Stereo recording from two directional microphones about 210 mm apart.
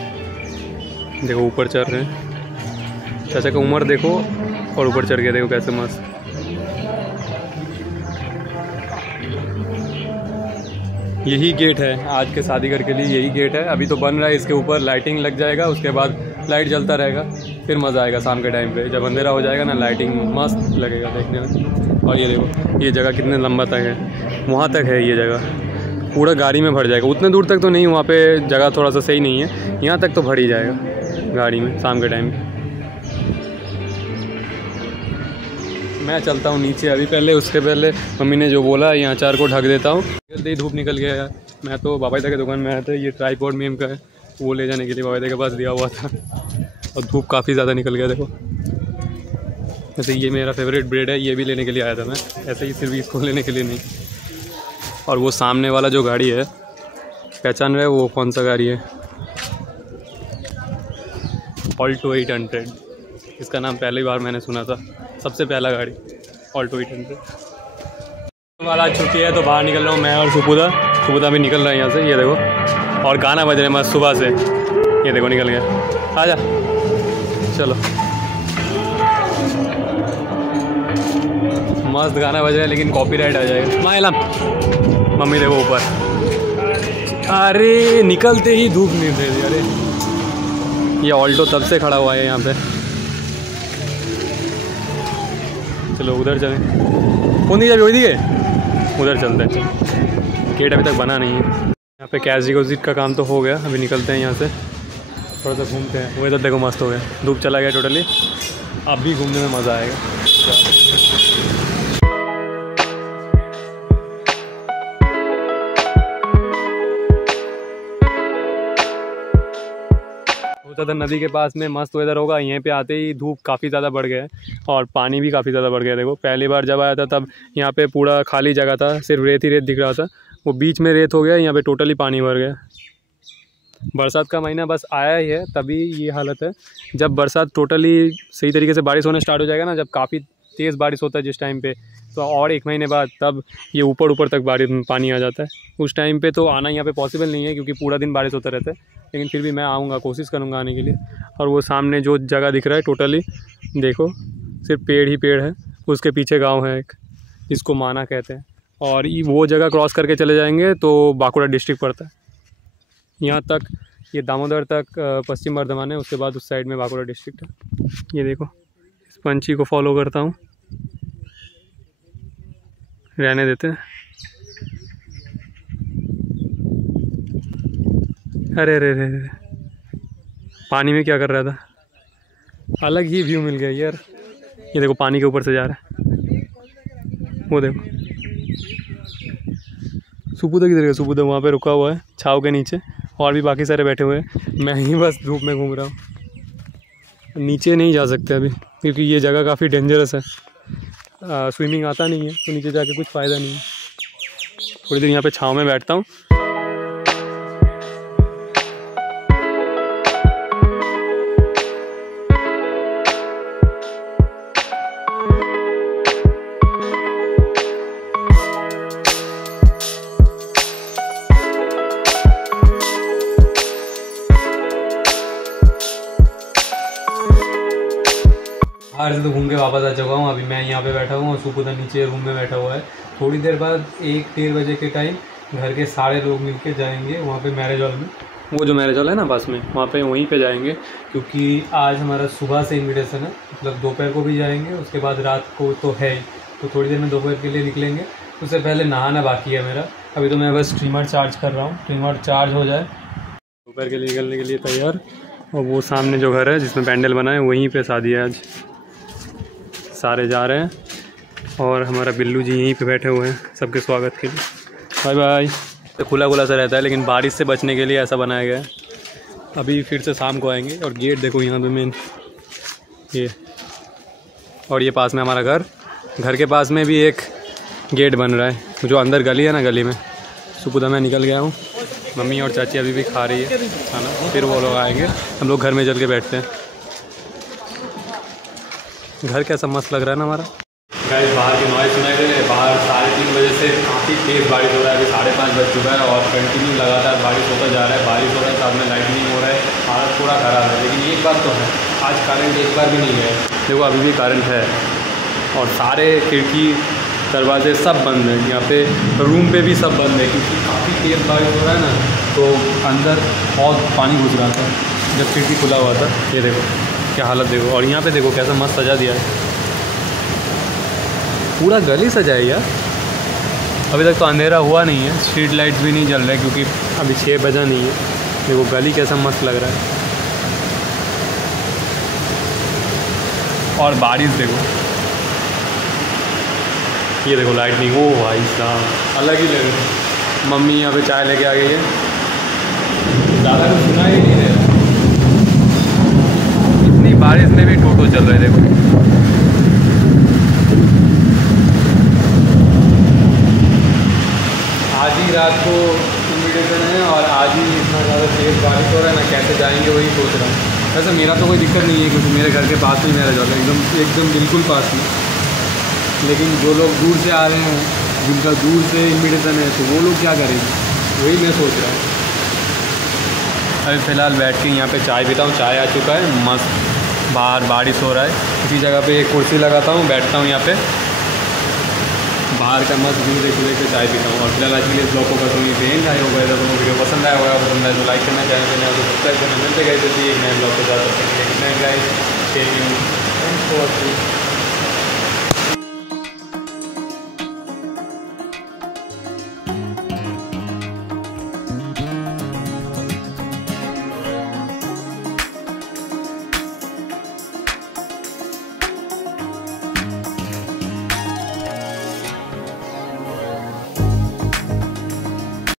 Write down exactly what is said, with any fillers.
देखो ऊपर चढ़ रहे हैं, चाचा का उम्र देखो और ऊपर चढ़ गया, देखो कैसे मस्त। यही गेट है आज के शादी घर के लिए, यही गेट है। अभी तो बन रहा है, इसके ऊपर लाइटिंग लग जाएगा, उसके बाद लाइट जलता रहेगा, फिर मज़ा आएगा शाम के टाइम पे। जब अंधेरा हो जाएगा ना, लाइटिंग मस्त लगेगा देखने में। और ये देखो ये जगह कितने लंबा तक है, वहाँ तक है ये जगह, पूरा गाड़ी में भर जाएगा। उतने दूर तक तो नहीं, वहाँ पे जगह थोड़ा सा सही नहीं है, यहाँ तक तो भर ही जाएगा गाड़ी में शाम के टाइम पे। मैं चलता हूँ नीचे अभी, पहले उसके पहले मम्मी ने जो बोला ये अचार को ढक देता हूँ। जल्दी धूप निकल गया यार। मैं तो बाबाईदा के दुकान में आया था, ये ट्राईपॉड मेम का है, वो ले जाने के लिए बाबाईदा के पास दिया हुआ था, और धूप काफ़ी ज़्यादा निकल गया देखो। ऐसे ये मेरा फेवरेट ब्रेड है, ये भी लेने के लिए आया था मैं, ऐसे ही सिर्फ इसको लेने के लिए नहीं। और वो सामने वाला जो गाड़ी है, पहचान रहे वो कौन सा गाड़ी है, ऑल्टो एट हंड्रेड। इसका नाम पहली बार मैंने सुना था, सबसे पहला गाड़ी ऑल्टो एट हंड्रेड वाला। छुट्टी है तो बाहर निकल रहा हूँ मैं और सुपुदा। सुपुदा भी निकल रहा है यहाँ से, ये देखो, और गाना बज रहे हैं मस्त सुबह से, ये देखो निकल गया। आजा चलो, मस्त गाना बज रहा है, लेकिन कॉपीराइट आ जाएगा। माइलम मम्मी देखो ऊपर, अरे निकलते ही धूप नहीं दे। अरे ये ऑल्टो तब से खड़ा हुआ है यहाँ पे। चलो उधर चलें, कौन दी जोड़ दी उधर चलते हैं। गेट अभी तक बना नहीं है यहाँ पे। कैश डिपॉजिट का काम तो हो गया, अभी निकलते हैं यहाँ से, थोड़ा सा घूमते हैं। वो इधर देखो मस्त हो गया, धूप चला गया टोटली, अब भी घूमने में मज़ा आएगा। होता था नदी के पास में, मस्त वेदर होगा, यहीं पे आते ही धूप काफ़ी ज़्यादा बढ़ गया है और पानी भी काफ़ी ज़्यादा बढ़ गया। देखो पहली बार जब आया था तब यहाँ पे पूरा खाली जगह था, सिर्फ रेत ही रेत दिख रहा था, वो बीच में रेत हो गया, यहाँ पे टोटली पानी भर गया। बरसात का महीना बस आया ही है तभी ये हालत है। जब बरसात टोटली सही तरीके से बारिश होना स्टार्ट हो जाएगा ना, जब काफ़ी तेज़ बारिश होता है जिस टाइम पे, तो और एक महीने बाद तब ये ऊपर ऊपर तक बारिश पानी आ जाता है। उस टाइम पे तो आना यहाँ पे पॉसिबल नहीं है क्योंकि पूरा दिन बारिश होता रहता है, लेकिन फिर भी मैं आऊँगा, कोशिश करूँगा आने के लिए। और वो सामने जो जगह दिख रहा है टोटली देखो, सिर्फ पेड़ ही पेड़ है, उसके पीछे गाँव है एक, इसको माना कहते हैं। और वो जगह क्रॉस करके चले जाएंगे तो बांकुड़ा डिस्ट्रिक्ट पड़ता है। यहाँ तक ये दामोदर तक पश्चिम बर्धमान है, उसके बाद उस साइड में बांकुड़ा डिस्ट्रिक्ट है। ये देखो इस पंछी को फॉलो करता हूँ, रहने देते हैं। अरे अरे अरे पानी में क्या कर रहा था, अलग ही व्यू मिल गया यार। ये देखो पानी के ऊपर से जा रहा है, वो देखो सुपुदा किधर गया, सुपुदा वहाँ पे रुका हुआ है छाव के नीचे, और भी बाकी सारे बैठे हुए हैं, मैं ही बस धूप में घूम रहा हूँ। नीचे नहीं जा सकते अभी क्योंकि ये जगह काफ़ी डेंजरस है, आ, स्विमिंग आता नहीं है तो नीचे जाके कुछ फ़ायदा नहीं है। थोड़ी देर यहाँ पे छाँव में बैठता हूँ। बाहर से तो घूम के वापस आ चुका हूँ। अभी मैं यहाँ पे बैठा हूँ और सुपुदा नीचे रूम में बैठा हुआ है। थोड़ी देर बाद एक डेढ़ बजे के टाइम घर के सारे लोग मिलके जाएंगे वहाँ पे मैरिज हॉल में, वो जो मैरिज हॉल है ना पास में, वहाँ पे वहीं पे जाएंगे, क्योंकि आज हमारा सुबह से इन्विटेशन है। मतलब दोपहर को भी जाएंगे, उसके बाद रात को तो है ही, तो थोड़ी देर में दोपहर के लिए निकलेंगे। उससे पहले नहाना बाकी है मेरा। अभी तो मैं बस स्ट्रीमर चार्ज कर रहा हूँ, स्ट्रीमर चार्ज हो जाए दोपहर के लिए निकलने के लिए तैयार। और वो सामने जो घर है जिसमें पैंडल बना है वहीं पे शादी है आज। सारे जा रहे हैं और हमारा बिल्लू जी यहीं पे बैठे हुए हैं सबके स्वागत के लिए। Bye bye. तो खुला खुला सा रहता है, लेकिन बारिश से बचने के लिए ऐसा बनाया गया है। अभी फिर से शाम को आएंगे। और गेट देखो यहाँ पे मेन ये, और ये पास में हमारा घर, घर के पास में भी एक गेट बन रहा है जो अंदर गली है ना, गली में। सुपुदा मैं निकल गया हूँ, मम्मी और चाची अभी भी खा रही है खाना, फिर वो लोग आएंगे, हम लोग घर में चल के बैठते हैं। घर कैसा मस्त लग रहा है ना हमारा। गाइस बाहर की नॉइज़ सुनाई दे रही है। बाहर साढ़े तीन बजे से काफ़ी तेज़ बारिश हो रहा है। अभी साढ़े पाँच बज चुका है और कंटिन्यू लगातार बारिश होता जा रहा है। बारिश हो रहा है, साथ में लाइटनिंग हो रहा है, हालत पूरा ख़राब है। लेकिन एक बात तो है, आज करंट एक बार भी नहीं है। देखो अभी भी करंट है और सारे खिड़की दरवाजे सब बंद हैं। यहाँ पे रूम पे भी सब बंद है, क्योंकि काफ़ी तेज़ बारिश हो रहा है ना, तो अंदर बहुत पानी घुस रहा था जब खिड़की खुला हुआ था। ये देखो क्या हालत देखो। और यहाँ पे देखो कैसा मस्त सजा दिया है, पूरा गली सजा है यार। अभी तक तो अंधेरा हुआ नहीं है, स्ट्रीट लाइट्स भी नहीं जल रहे क्योंकि अभी छः बजा नहीं है। देखो गली कैसा मस्त लग रहा है। और बारिश देखो, ये देखो लाइटनिंग, ओ भाई साहब अलग ही लग। मम्मी यहाँ पे चाय लेके आ गई है। ज़्यादा कुछ सुना ही नहीं दे रहा, इतनी बारिश में भी टोटो चल रहे। देखो आज ही रात को इन्विटेशन है और आज ही इतना ज़्यादा तेज़ बारिश हो रहा है ना, कैसे जाएंगे वही सोच रहा हूँ। वैसे मेरा तो कोई दिक्कत नहीं है क्योंकि मेरे घर के पास ही मैरिज हॉल है, एकदम एकदम बिल्कुल पास में। लेकिन जो लोग दूर से आ रहे हैं, जिनका दूर से इन्विटेशन है, तो वो लोग क्या करेंगे, वही मैं सोच रहा हूँ। अभी फ़िलहाल बैठ के यहाँ पे चाय पीता हूँ। चाय आ चुका है मस्त। बाहर बारिश हो रहा है, इसी जगह पे एक कुर्सी लगाता हूँ, बैठता हूँ यहाँ पे, बाहर का मस्त व्यू देख देख के चाय पीता हूँ। और फिलहाल आज के लिए इस ब्लॉग को करता हूँ ये एंड। आई होगा अगर तुमको वीडियो पसंद आया होगा, पसंद आया तो लाइक करना, चैनल पर नया तो सब्सक्राइब करना। मिलते गए जल्दी एक नए ब्लॉग के साथ। Good night guys, take care, thanks for watching.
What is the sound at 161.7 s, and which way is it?
Speech, 15° right (ahead or behind).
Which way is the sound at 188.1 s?
60° left (ahead or behind).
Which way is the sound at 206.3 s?
Centre (ahead or behind).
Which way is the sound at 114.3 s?
5° left (ahead or behind).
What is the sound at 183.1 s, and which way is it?
Speech, 10° left (ahead or behind).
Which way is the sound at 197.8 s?
15° right (ahead or behind).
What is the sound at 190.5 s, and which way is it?
Speech, 10° left (ahead or behind).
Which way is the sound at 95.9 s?
10° right (ahead or behind).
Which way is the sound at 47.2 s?
Centre (ahead or behind).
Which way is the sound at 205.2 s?
10° right (ahead or behind).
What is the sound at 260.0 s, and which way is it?
A man's voice, 10° right (ahead or behind).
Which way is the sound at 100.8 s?
15° right (ahead or behind).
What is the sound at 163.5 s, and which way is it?
Speech, 25° left (ahead or behind).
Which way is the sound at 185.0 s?
10° right (ahead or behind).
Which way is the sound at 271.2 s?
55° left (ahead or behind).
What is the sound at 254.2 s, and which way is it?
Speech, 10° left (ahead or behind).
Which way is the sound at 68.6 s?
5° left (ahead or behind).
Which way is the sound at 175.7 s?
10° right (ahead or behind).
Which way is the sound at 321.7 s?
15° right (ahead or behind).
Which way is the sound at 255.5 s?
5° right (ahead or behind).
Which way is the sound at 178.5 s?
5° left (ahead or behind).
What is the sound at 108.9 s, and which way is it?
Speech, 45° left (ahead or behind).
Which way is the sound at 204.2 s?
10° right (ahead or behind).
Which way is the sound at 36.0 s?
15° left (ahead or behind).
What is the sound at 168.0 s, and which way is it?
Speech, 5° right (ahead or behind).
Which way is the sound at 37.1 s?
35° left (ahead or behind).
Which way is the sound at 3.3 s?
Centre (ahead or behind).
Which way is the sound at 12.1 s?
10° left (ahead or behind).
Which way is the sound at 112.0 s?
Centre (ahead or behind).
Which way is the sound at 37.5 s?
15° right (ahead or behind).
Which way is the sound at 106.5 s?
15° right (ahead or behind).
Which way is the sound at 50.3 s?
5° right (ahead or behind).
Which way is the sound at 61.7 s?
10° left (ahead or behind).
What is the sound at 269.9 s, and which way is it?
Speech, 5° right (ahead or behind).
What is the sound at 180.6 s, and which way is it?
Speech, 5° left (ahead or behind).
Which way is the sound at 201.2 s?
10° left (ahead or behind).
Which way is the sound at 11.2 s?
5° right (ahead or behind).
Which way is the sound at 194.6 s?
15° left (ahead or behind).